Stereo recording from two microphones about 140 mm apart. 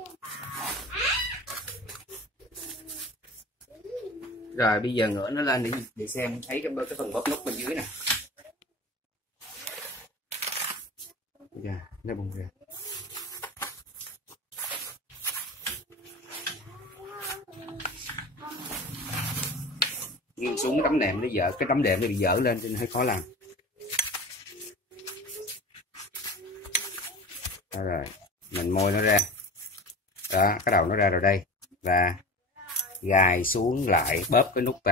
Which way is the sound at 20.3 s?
80° left.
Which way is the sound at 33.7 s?
70° left (ahead or behind).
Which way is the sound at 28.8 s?
65° left (ahead or behind).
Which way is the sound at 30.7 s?
75° left (ahead or behind).